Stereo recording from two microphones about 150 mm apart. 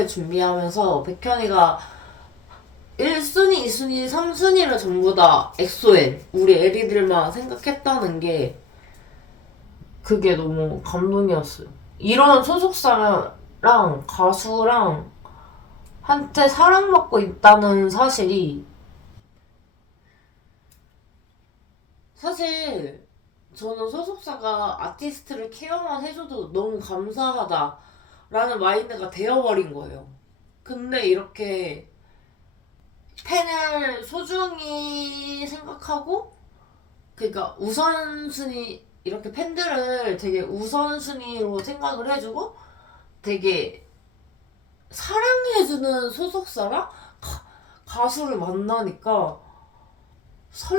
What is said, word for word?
준비하면서 백현이가 일 순위, 이 순위, 삼 순위를 전부 다 엑소엘, 우리 애리들만 생각했다는 게 그게 너무 감동이었어요. 이런 소속사랑 가수랑 한테 사랑받고 있다는 사실이 사실 저는 소속사가 아티스트를 케어만 해줘도 너무 감사하다 라는 마인드가 되어버린 거예요. 근데 이렇게 팬을 소중히 생각하고 그러니까 우선순위 이렇게 팬들을 되게 우선순위로 생각을 해주고 되게 사랑해주는 소속사랑 가, 가수를 만나니까 설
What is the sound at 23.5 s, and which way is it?
Speech, 60° left (ahead or behind).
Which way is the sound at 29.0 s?
65° left (ahead or behind).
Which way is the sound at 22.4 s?
70° left (ahead or behind).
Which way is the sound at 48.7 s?
60° left (ahead or behind).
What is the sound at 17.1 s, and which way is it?
Speech, 45° left (ahead or behind).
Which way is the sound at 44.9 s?
60° left (ahead or behind).